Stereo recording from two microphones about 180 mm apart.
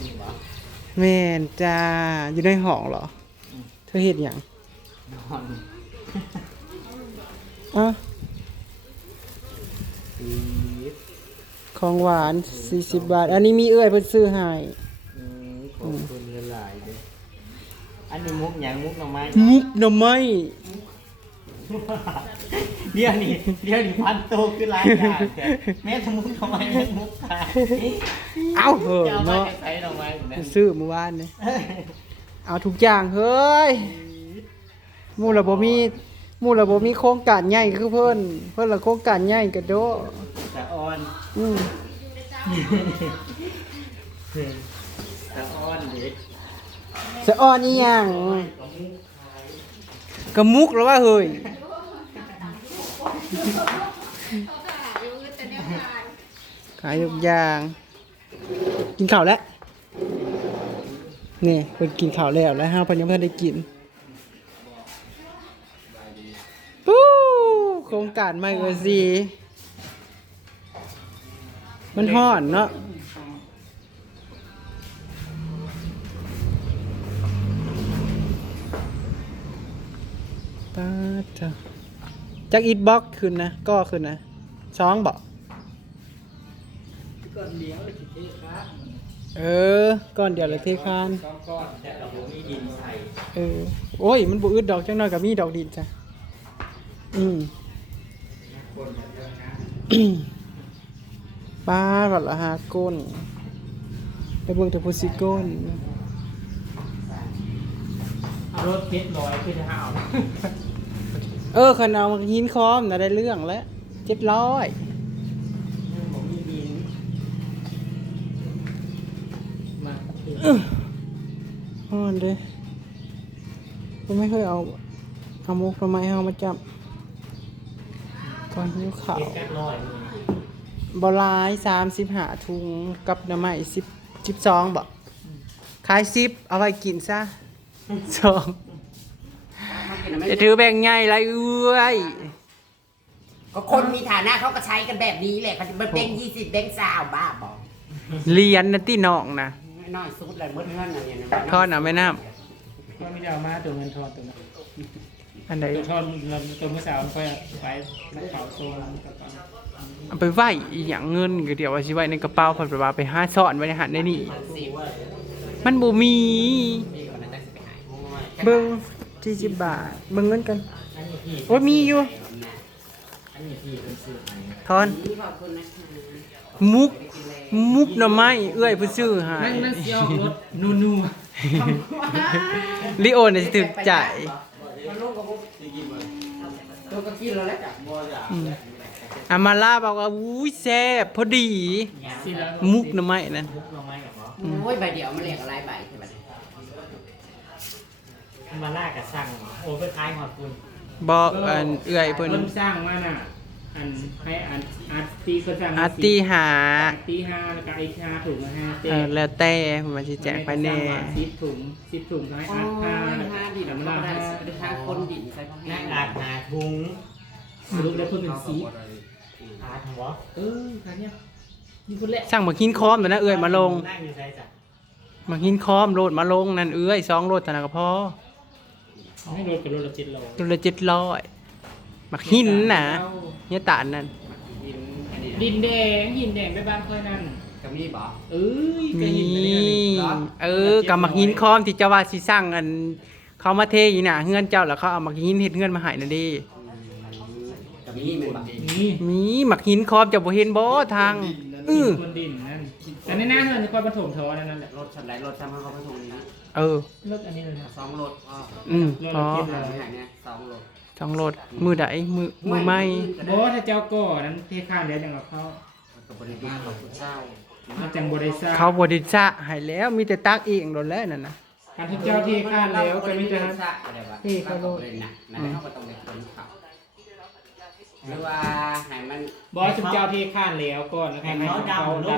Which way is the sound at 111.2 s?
30° right (ahead or behind).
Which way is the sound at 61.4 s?
55° right (ahead or behind).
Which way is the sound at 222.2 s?
Centre (ahead or behind).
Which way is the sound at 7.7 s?
30° right (ahead or behind).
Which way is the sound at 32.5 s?
20° right (ahead or behind).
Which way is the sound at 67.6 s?
25° right (ahead or behind).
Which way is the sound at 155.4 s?
25° left (ahead or behind).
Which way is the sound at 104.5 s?
30° right (ahead or behind).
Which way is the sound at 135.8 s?
20° right (ahead or behind).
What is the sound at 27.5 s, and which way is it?
Speech, 15° right (ahead or behind).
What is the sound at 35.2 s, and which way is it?
Speech, 15° right (ahead or behind).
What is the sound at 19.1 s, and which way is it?
Speech, 30° right (ahead or behind).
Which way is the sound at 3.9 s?
30° right (ahead or behind).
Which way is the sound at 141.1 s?
15° right (ahead or behind).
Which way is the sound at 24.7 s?
25° right (ahead or behind).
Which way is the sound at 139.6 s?
20° right (ahead or behind).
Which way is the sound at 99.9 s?
35° right (ahead or behind).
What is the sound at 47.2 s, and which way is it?
Speech, 25° right (ahead or behind).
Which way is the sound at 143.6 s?
15° right (ahead or behind).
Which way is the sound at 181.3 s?
Centre (ahead or behind).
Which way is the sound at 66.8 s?
35° right (ahead or behind).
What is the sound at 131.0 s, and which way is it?
A woman's voice, 25° right (ahead or behind).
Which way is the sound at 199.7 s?
Centre (ahead or behind).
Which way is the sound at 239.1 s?
5° right (ahead or behind).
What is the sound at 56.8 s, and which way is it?
Speech, 25° right (ahead or behind).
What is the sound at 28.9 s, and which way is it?
Speech, 25° right (ahead or behind).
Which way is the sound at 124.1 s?
30° right (ahead or behind).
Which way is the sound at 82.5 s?
35° right (ahead or behind).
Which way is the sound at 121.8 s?
25° right (ahead or behind).